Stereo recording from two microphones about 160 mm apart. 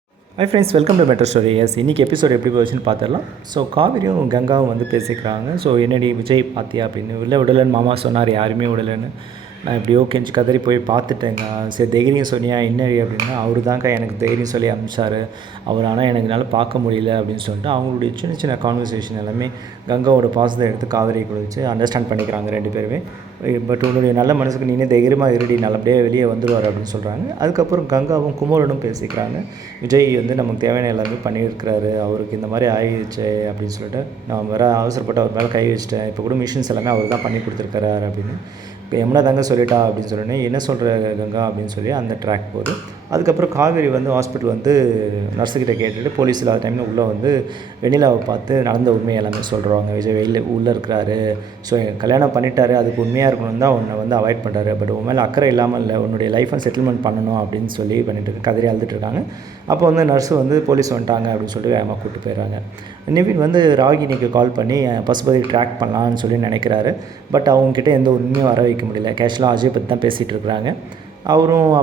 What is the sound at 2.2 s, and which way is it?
Speech, 25° right (ahead or behind).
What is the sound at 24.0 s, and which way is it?
Speech, 20° right (ahead or behind).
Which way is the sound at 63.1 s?
25° right (ahead or behind).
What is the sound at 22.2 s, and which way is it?
A man's voice, 15° right (ahead or behind).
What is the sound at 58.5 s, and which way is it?
Speech, 25° right (ahead or behind).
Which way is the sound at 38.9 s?
25° right (ahead or behind).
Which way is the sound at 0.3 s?
35° right (ahead or behind).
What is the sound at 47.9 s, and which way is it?
Speech, 25° right (ahead or behind).